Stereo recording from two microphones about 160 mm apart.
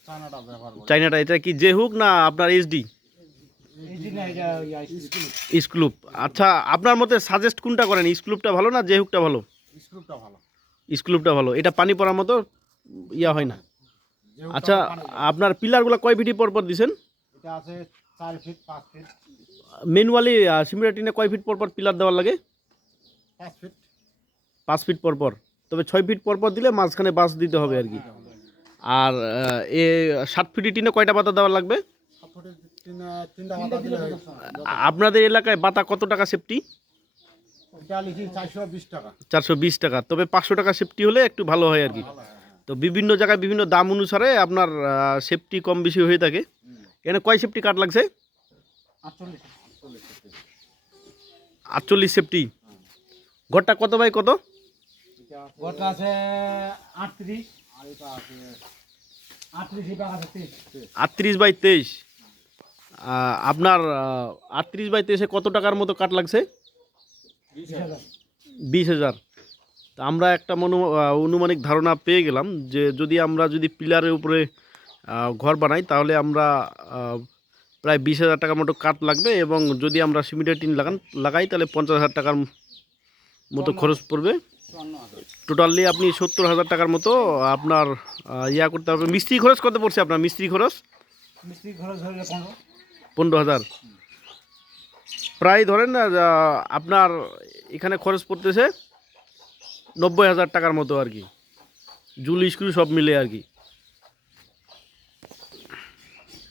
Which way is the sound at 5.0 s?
90° right.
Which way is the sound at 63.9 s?
5° right (ahead or behind).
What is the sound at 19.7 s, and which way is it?
A man's voice, 10° left (ahead or behind).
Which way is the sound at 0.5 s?
10° right (ahead or behind).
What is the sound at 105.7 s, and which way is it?
Bird, centre (ahead or behind).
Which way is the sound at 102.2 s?
Centre (ahead or behind).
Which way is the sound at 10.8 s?
5° right (ahead or behind).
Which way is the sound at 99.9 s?
Centre (ahead or behind).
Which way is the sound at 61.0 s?
15° right (ahead or behind).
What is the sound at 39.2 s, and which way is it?
Speech, 10° right (ahead or behind).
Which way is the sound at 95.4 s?
15° right (ahead or behind).